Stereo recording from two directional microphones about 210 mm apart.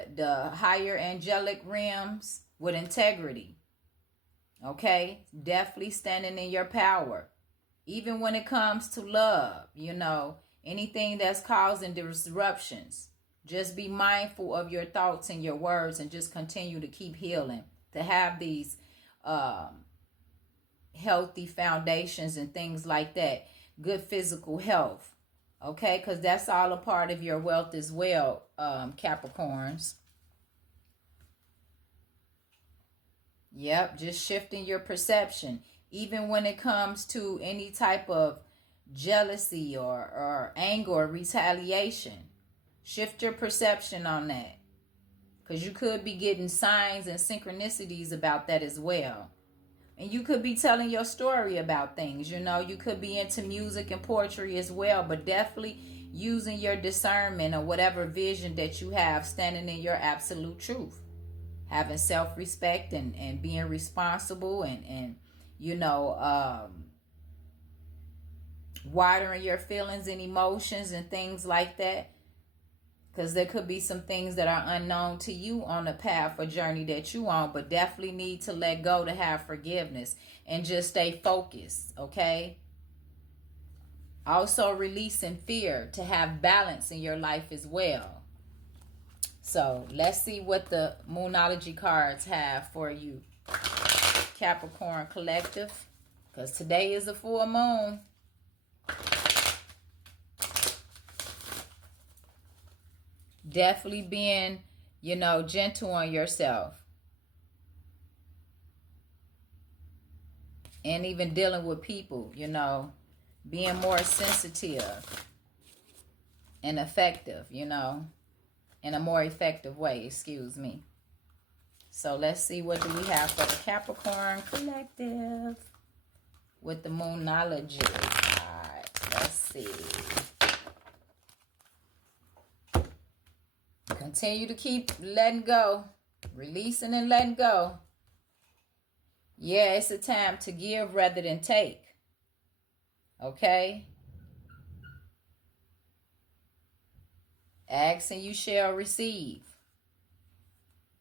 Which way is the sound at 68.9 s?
15° left (ahead or behind).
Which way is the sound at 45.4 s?
15° left (ahead or behind).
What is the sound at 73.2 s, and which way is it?
A woman's voice, 15° left (ahead or behind).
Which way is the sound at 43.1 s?
15° left (ahead or behind).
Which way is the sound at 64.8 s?
15° left (ahead or behind).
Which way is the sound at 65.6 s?
15° left (ahead or behind).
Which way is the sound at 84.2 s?
15° left (ahead or behind).